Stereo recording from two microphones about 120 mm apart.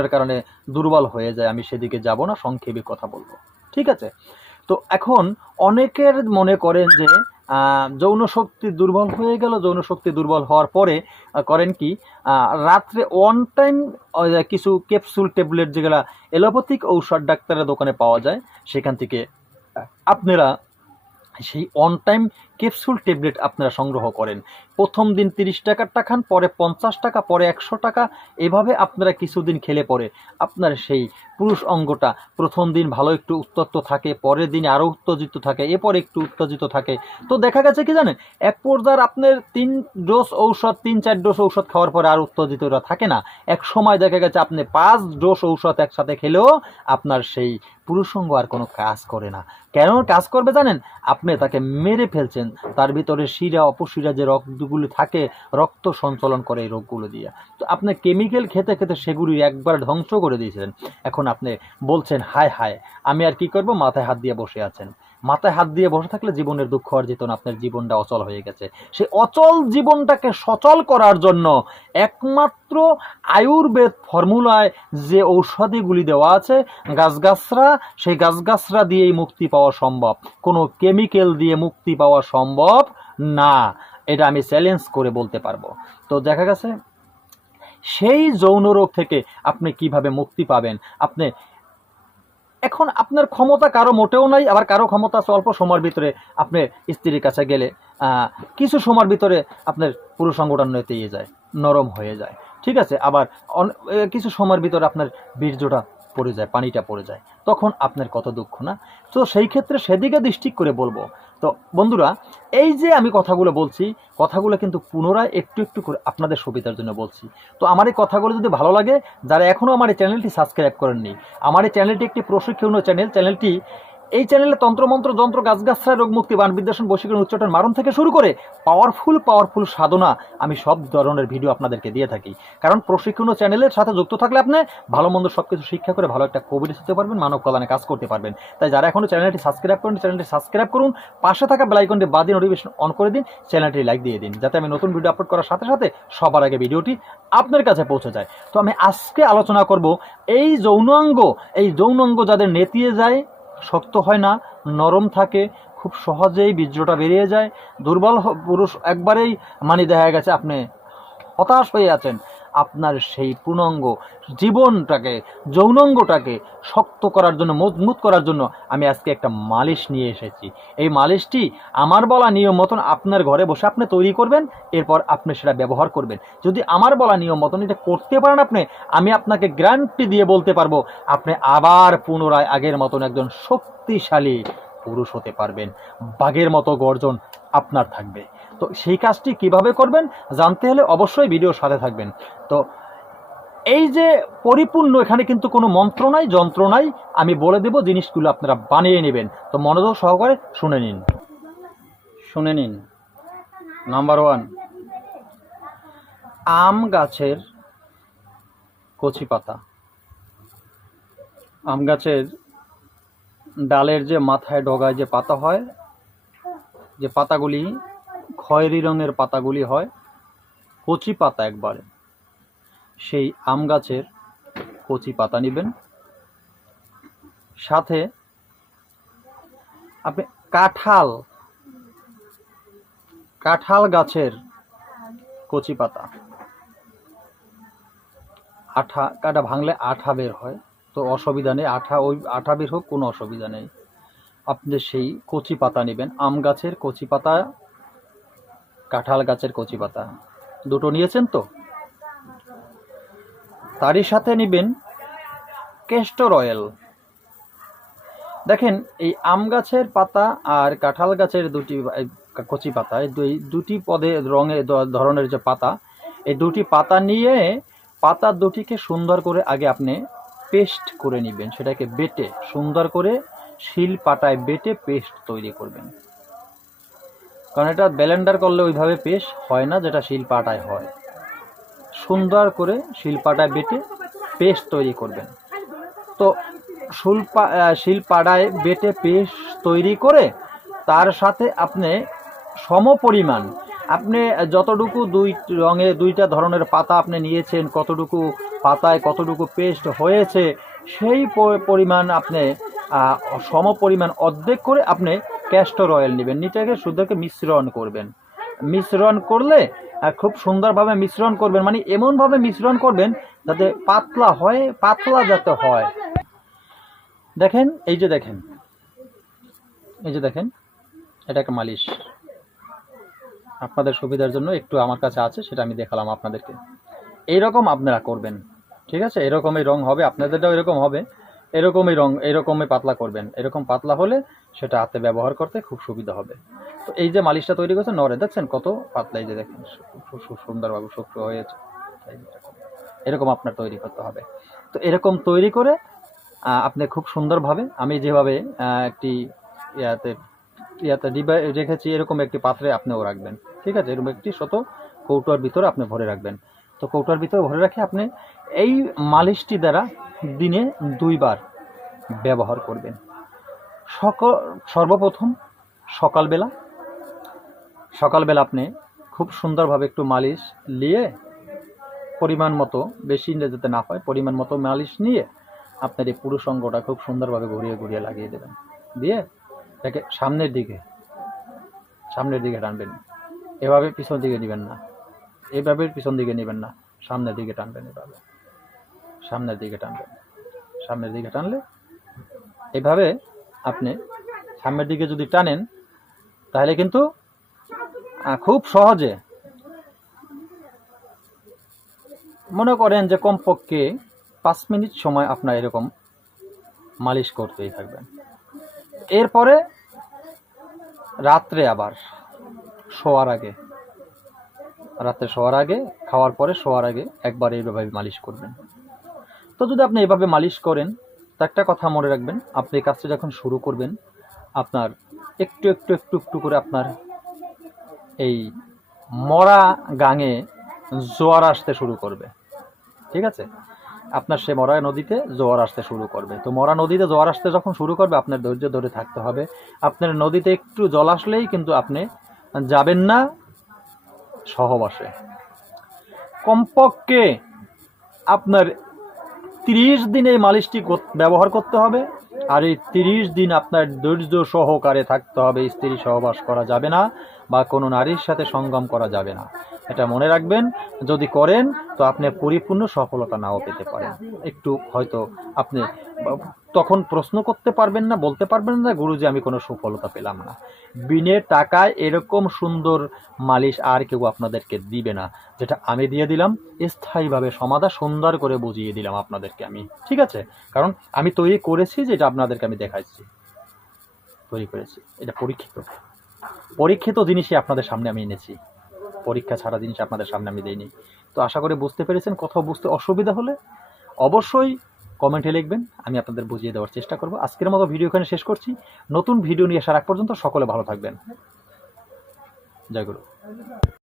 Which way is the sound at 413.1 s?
15° right (ahead or behind).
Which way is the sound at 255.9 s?
15° right (ahead or behind).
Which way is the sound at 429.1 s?
10° right (ahead or behind).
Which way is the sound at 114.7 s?
10° right (ahead or behind).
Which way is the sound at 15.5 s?
10° right (ahead or behind).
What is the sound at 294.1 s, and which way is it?
Speech, 15° right (ahead or behind).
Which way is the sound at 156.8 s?
5° right (ahead or behind).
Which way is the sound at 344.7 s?
15° right (ahead or behind).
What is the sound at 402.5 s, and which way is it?
Speech, 15° right (ahead or behind).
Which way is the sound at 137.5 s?
10° right (ahead or behind).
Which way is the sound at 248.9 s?
10° right (ahead or behind).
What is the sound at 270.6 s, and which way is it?
Speech, 60° right (ahead or behind).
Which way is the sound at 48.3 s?
15° right (ahead or behind).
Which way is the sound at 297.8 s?
10° right (ahead or behind).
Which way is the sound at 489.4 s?
15° right (ahead or behind).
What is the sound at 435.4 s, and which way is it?
Speech, 10° right (ahead or behind).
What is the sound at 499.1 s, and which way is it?
Speech, 5° right (ahead or behind).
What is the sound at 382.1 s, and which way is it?
Speech, 20° right (ahead or behind).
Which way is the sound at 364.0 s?
15° right (ahead or behind).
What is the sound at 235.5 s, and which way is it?
Speech, 15° right (ahead or behind).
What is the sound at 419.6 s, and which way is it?
Speech, 15° right (ahead or behind).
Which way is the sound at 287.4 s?
15° right (ahead or behind).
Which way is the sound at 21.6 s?
5° right (ahead or behind).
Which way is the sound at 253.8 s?
15° right (ahead or behind).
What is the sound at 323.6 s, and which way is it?
Speech, 5° right (ahead or behind).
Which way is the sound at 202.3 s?
10° right (ahead or behind).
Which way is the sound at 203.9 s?
10° right (ahead or behind).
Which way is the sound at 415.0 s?
15° right (ahead or behind).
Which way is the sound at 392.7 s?
15° right (ahead or behind).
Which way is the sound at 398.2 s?
15° right (ahead or behind).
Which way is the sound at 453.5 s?
10° right (ahead or behind).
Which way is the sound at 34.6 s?
5° right (ahead or behind).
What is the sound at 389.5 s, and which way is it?
Speech, 15° right (ahead or behind).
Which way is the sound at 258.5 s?
15° right (ahead or behind).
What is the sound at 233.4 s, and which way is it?
Speech, 10° right (ahead or behind).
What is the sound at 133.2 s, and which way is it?
A man's voice, 15° right (ahead or behind).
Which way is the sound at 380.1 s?
20° right (ahead or behind).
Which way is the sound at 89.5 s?
10° right (ahead or behind).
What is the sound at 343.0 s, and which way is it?
Speech, 10° right (ahead or behind).